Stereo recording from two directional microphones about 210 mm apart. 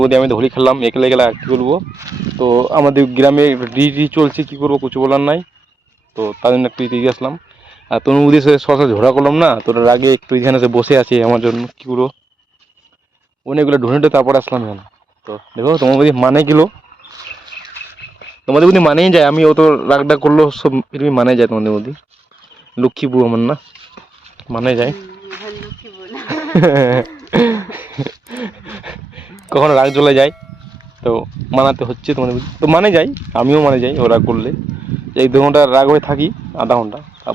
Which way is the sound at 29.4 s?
Centre (ahead or behind).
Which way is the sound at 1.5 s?
25° right (ahead or behind).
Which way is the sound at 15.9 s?
Centre (ahead or behind).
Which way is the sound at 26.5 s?
10° right (ahead or behind).